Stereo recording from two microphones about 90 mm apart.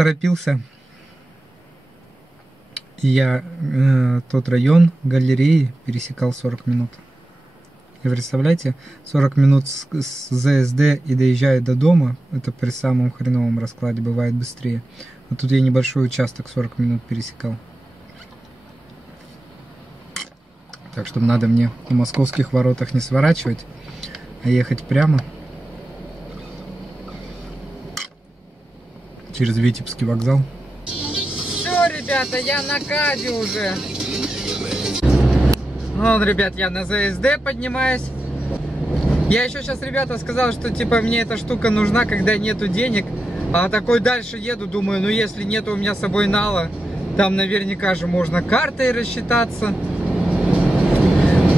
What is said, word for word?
Торопился я э, тот район галереи пересекал сорок минут. И представляете, сорок минут с, с ЗСД и доезжая до дома, это при самом хреновом раскладе бывает быстрее. А тут я небольшой участок сорок минут пересекал. Так что надо мне на московских воротах не сворачивать, а ехать прямо через Витебский вокзал. Все, ребята, я на КАДе уже. Ну, ребят, я на ЗСД поднимаюсь. Я еще сейчас, ребята, сказал, что типа мне эта штука нужна, когда нету денег. А такой дальше еду, думаю, ну если нету у меня с собой нала, там наверняка же можно картой рассчитаться.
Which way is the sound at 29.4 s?
5° left (ahead or behind).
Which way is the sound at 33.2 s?
5° right (ahead or behind).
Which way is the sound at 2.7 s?
5° left (ahead or behind).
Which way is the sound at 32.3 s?
10° left (ahead or behind).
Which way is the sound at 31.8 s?
20° left (ahead or behind).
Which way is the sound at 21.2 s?
5° left (ahead or behind).